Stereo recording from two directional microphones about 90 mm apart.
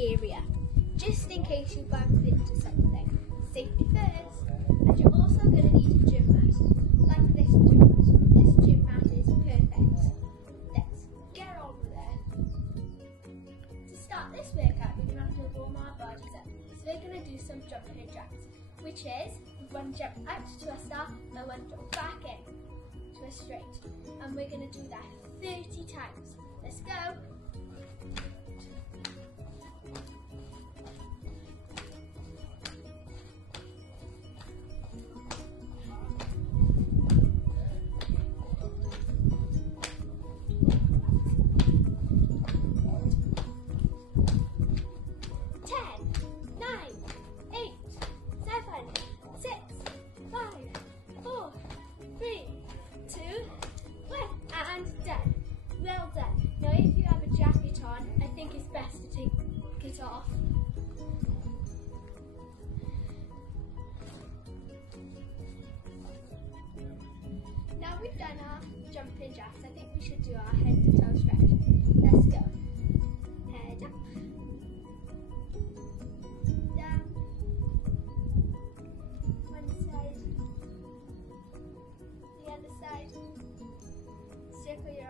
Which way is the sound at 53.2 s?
10° right (ahead or behind).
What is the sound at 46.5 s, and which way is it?
Music, 10° right (ahead or behind).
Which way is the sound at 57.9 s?
Centre (ahead or behind).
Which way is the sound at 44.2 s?
5° left (ahead or behind).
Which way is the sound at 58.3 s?
15° right (ahead or behind).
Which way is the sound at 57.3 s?
15° right (ahead or behind).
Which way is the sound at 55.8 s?
15° right (ahead or behind).